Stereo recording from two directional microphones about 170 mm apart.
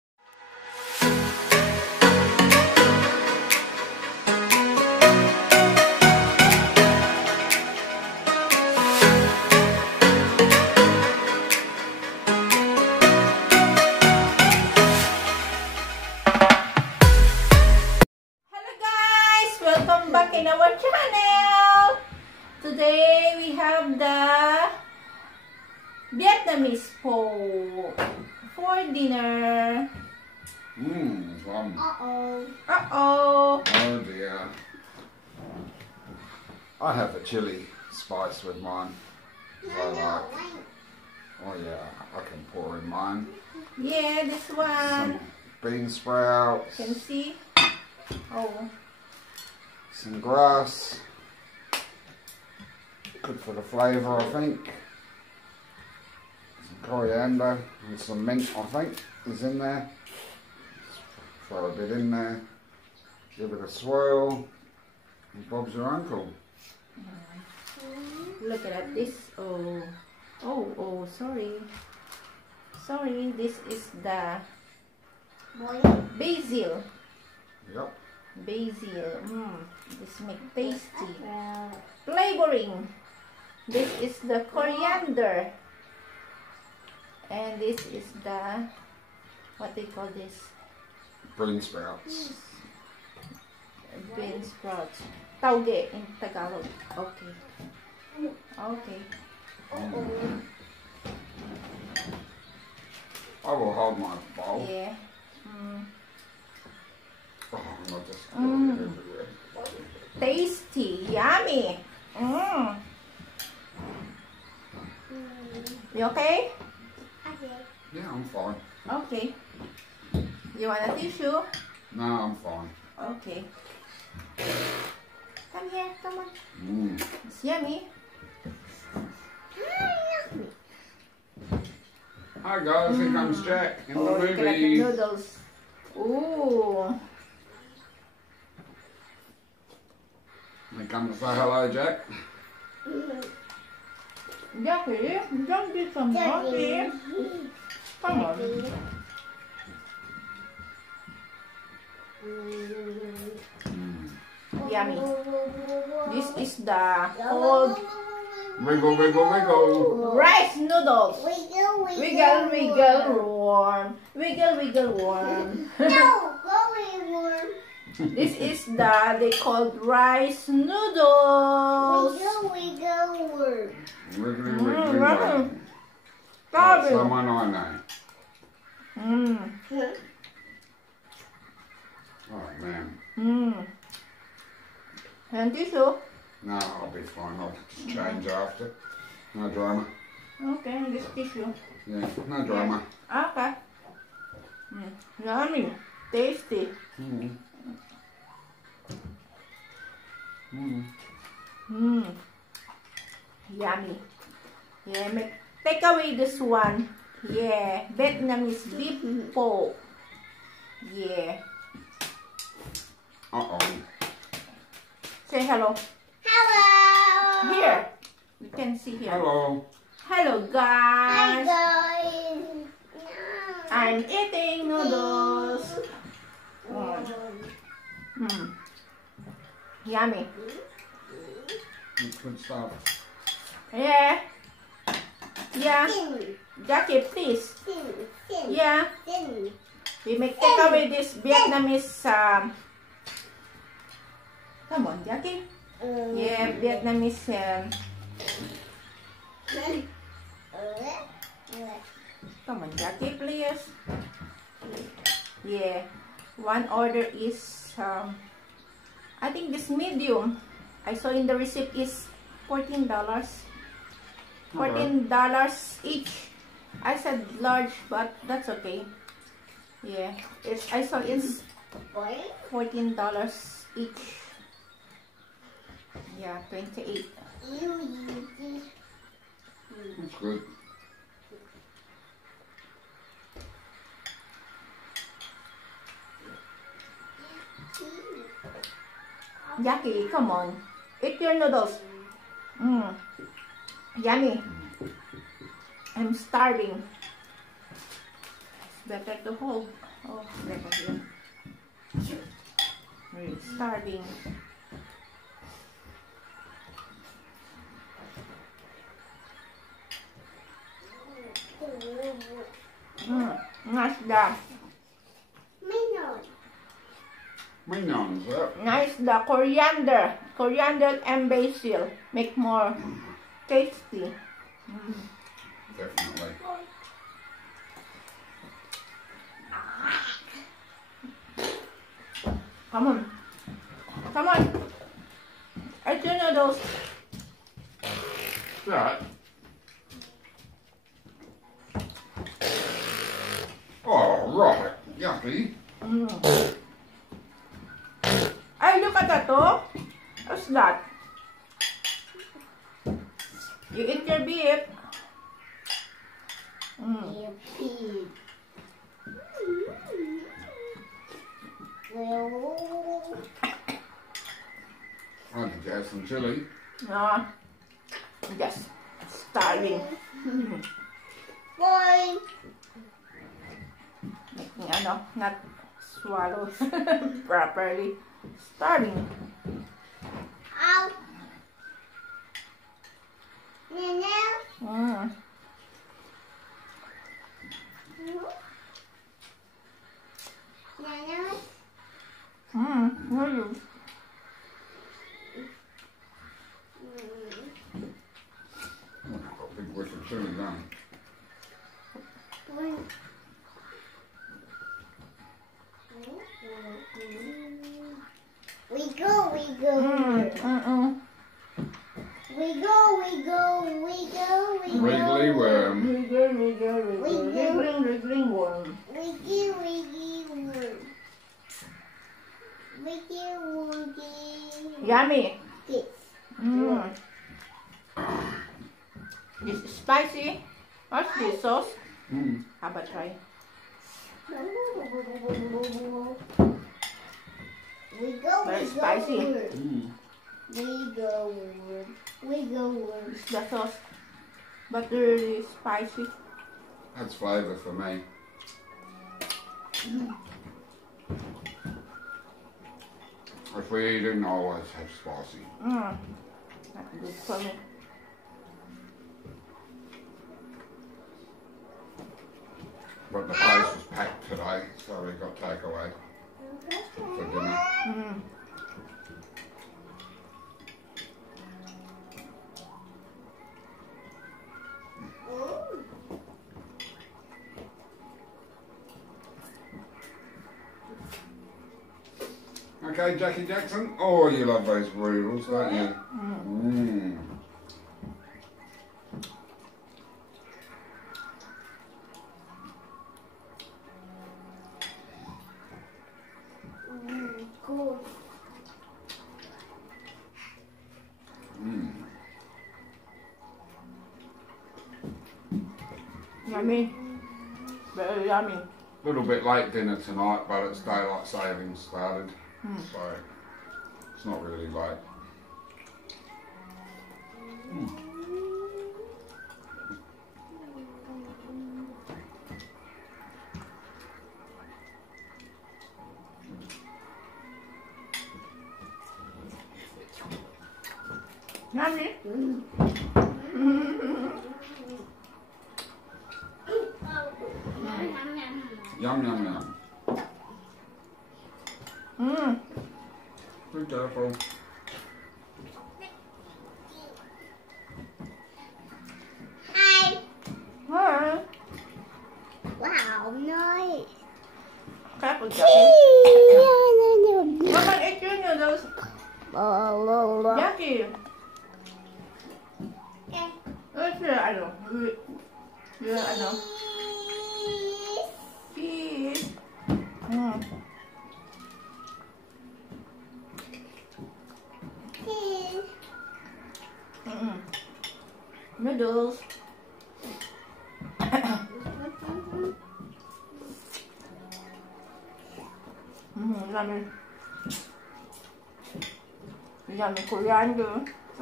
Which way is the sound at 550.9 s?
15° right (ahead or behind).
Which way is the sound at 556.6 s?
30° right (ahead or behind).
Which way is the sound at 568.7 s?
15° right (ahead or behind).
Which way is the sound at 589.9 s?
15° right (ahead or behind).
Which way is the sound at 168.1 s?
10° right (ahead or behind).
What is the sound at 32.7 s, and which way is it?
Speech, 20° right (ahead or behind).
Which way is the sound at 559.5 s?
30° right (ahead or behind).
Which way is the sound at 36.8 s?
10° left (ahead or behind).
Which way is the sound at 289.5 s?
15° right (ahead or behind).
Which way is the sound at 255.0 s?
15° right (ahead or behind).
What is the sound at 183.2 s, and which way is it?
Speech, 15° right (ahead or behind).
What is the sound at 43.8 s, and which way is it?
Speech, 20° right (ahead or behind).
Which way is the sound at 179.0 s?
15° right (ahead or behind).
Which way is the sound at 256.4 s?
10° right (ahead or behind).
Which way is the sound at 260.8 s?
15° right (ahead or behind).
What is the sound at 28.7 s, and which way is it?
Speech, 15° right (ahead or behind).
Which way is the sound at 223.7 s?
15° right (ahead or behind).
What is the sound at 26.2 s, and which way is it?
A child's voice, 15° right (ahead or behind).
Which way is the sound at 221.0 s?
25° right (ahead or behind).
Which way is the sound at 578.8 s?
10° right (ahead or behind).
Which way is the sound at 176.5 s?
15° right (ahead or behind).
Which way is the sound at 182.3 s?
15° left (ahead or behind).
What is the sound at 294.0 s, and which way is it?
A woman's voice, 15° right (ahead or behind).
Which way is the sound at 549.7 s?
35° right (ahead or behind).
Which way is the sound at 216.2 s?
45° right (ahead or behind).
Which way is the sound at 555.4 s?
45° right (ahead or behind).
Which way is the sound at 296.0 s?
15° right (ahead or behind).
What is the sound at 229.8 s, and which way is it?
Child singing, 15° right (ahead or behind).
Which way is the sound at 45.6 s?
10° left (ahead or behind).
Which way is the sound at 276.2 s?
15° right (ahead or behind).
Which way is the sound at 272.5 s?
15° right (ahead or behind).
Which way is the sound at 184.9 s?
15° right (ahead or behind).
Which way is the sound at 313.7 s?
15° right (ahead or behind).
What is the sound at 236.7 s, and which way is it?
A woman's voice, 10° right (ahead or behind).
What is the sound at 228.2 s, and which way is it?
Child singing, 10° right (ahead or behind).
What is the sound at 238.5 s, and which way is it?
A child's voice, 10° right (ahead or behind).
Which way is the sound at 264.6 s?
15° right (ahead or behind).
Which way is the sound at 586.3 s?
15° right (ahead or behind).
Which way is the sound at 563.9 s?
20° right (ahead or behind).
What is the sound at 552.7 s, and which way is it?
Cat, 55° right (ahead or behind).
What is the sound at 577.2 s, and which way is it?
Dishes, 20° right (ahead or behind).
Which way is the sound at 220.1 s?
10° right (ahead or behind).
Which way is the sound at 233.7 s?
10° right (ahead or behind).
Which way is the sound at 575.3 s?
35° right (ahead or behind).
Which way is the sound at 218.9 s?
10° right (ahead or behind).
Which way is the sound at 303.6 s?
15° right (ahead or behind).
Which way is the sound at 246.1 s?
15° right (ahead or behind).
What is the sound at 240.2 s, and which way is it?
A woman's voice, 15° right (ahead or behind).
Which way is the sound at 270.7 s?
10° right (ahead or behind).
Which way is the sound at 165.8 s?
15° right (ahead or behind).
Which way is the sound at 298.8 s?
15° right (ahead or behind).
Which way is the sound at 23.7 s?
15° right (ahead or behind).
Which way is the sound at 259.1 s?
15° right (ahead or behind).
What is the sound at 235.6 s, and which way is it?
Child singing, 10° right (ahead or behind).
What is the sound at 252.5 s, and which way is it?
A woman's voice, 15° right (ahead or behind).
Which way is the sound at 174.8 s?
20° right (ahead or behind).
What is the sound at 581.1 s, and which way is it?
Cough, 10° right (ahead or behind).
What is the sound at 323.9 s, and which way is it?
A woman's voice, 15° right (ahead or behind).